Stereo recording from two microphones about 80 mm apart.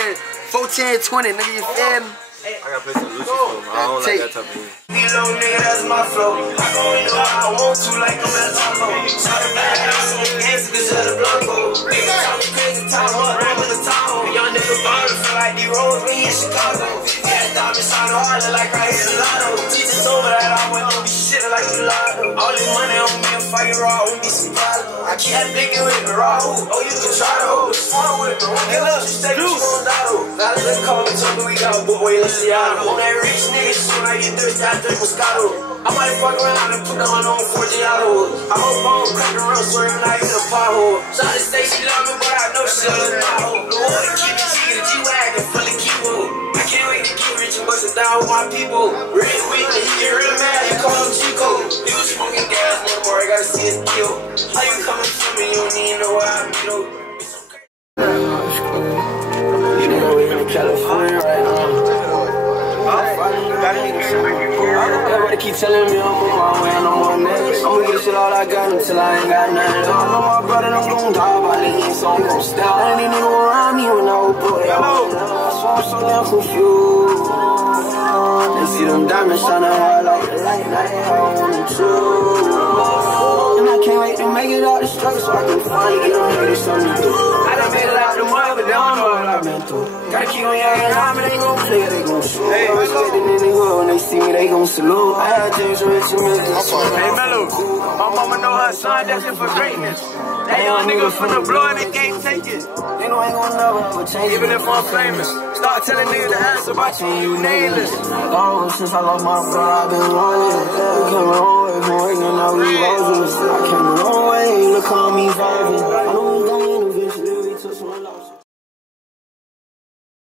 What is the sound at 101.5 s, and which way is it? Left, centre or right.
Speech, centre.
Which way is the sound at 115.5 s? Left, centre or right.
Right.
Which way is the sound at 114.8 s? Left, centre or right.
Centre.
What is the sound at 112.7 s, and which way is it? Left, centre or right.
Music, centre.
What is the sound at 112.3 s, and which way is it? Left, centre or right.
Speech, left.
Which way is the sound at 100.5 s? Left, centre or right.
Left.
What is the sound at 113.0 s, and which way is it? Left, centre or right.
Speech, left.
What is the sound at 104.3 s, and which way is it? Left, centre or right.
Speech, left.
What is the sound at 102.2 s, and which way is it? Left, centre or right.
Music, right.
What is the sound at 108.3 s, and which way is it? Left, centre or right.
Music, left.